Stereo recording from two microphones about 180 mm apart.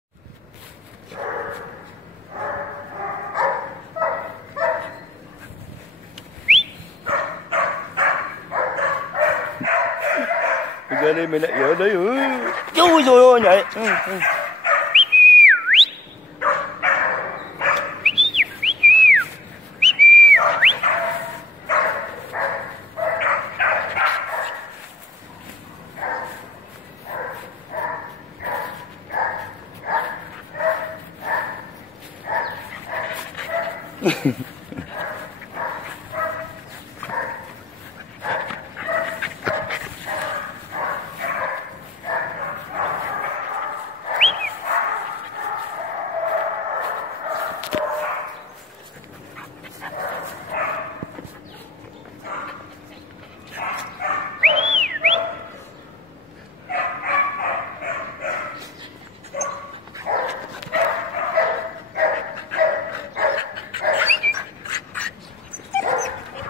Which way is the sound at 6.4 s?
Centre (ahead or behind).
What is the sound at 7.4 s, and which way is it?
Dog, 25° right (ahead or behind).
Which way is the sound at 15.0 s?
Centre (ahead or behind).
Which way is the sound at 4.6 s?
20° right (ahead or behind).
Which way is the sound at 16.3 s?
10° left (ahead or behind).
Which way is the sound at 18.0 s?
Centre (ahead or behind).